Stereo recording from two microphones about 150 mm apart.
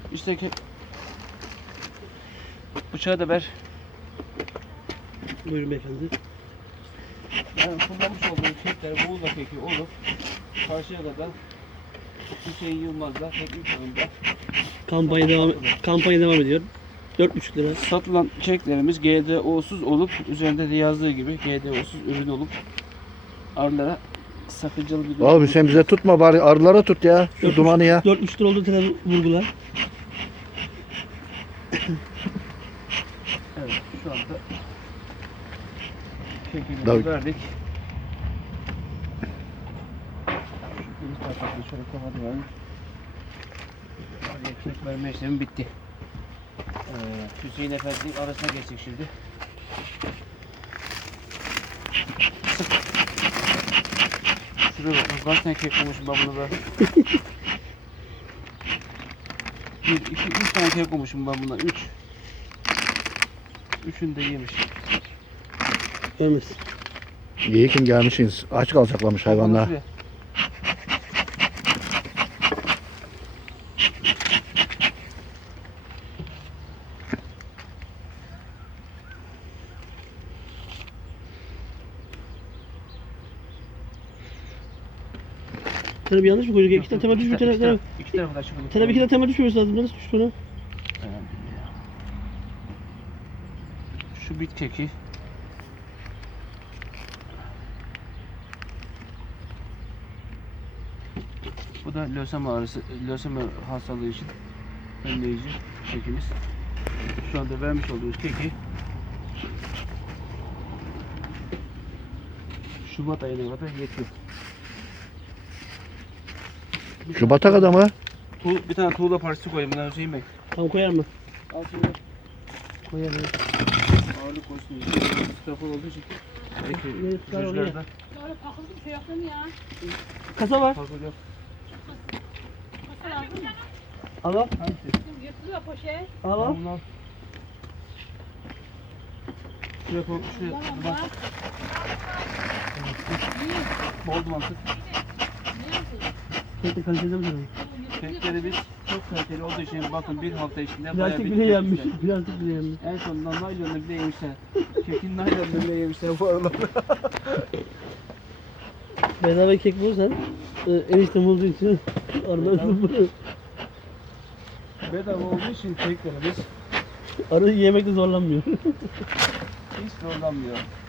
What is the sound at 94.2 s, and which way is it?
Speech, 25° left (ahead or behind).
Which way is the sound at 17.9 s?
35° left (ahead or behind).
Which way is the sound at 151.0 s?
30° left (ahead or behind).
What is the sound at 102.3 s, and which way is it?
Speech, 10° left (ahead or behind).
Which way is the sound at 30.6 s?
55° right (ahead or behind).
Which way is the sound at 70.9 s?
Centre (ahead or behind).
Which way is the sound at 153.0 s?
20° left (ahead or behind).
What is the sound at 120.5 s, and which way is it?
Speech, 55° right (ahead or behind).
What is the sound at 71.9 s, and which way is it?
Pant, 15° right (ahead or behind).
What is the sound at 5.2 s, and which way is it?
Bee, 60° right (ahead or behind).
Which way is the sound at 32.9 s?
90° right.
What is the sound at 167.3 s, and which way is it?
Speech, 50° left (ahead or behind).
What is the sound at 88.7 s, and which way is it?
Speech, 50° right (ahead or behind).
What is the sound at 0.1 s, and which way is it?
Speech, 35° left (ahead or behind).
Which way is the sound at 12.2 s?
40° left (ahead or behind).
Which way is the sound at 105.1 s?
35° right (ahead or behind).